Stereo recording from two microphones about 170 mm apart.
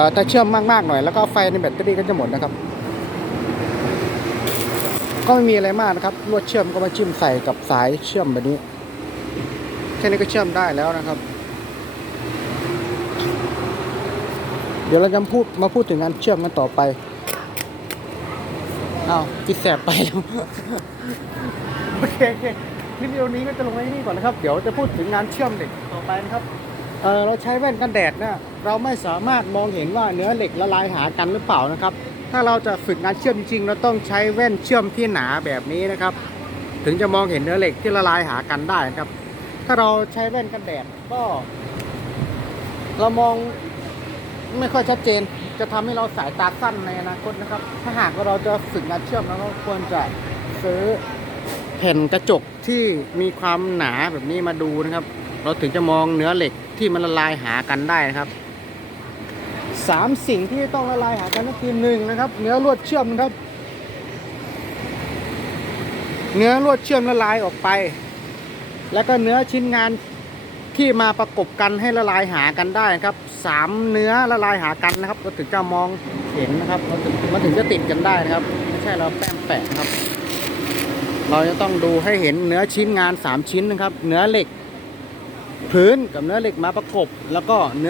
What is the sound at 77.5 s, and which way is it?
Speech, 25° left (ahead or behind).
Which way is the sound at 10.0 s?
5° left (ahead or behind).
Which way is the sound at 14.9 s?
35° left (ahead or behind).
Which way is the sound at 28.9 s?
35° left (ahead or behind).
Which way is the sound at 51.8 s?
35° left (ahead or behind).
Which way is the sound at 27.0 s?
35° left (ahead or behind).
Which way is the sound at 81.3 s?
Centre (ahead or behind).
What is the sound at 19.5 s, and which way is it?
Speech, 35° left (ahead or behind).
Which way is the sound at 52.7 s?
15° left (ahead or behind).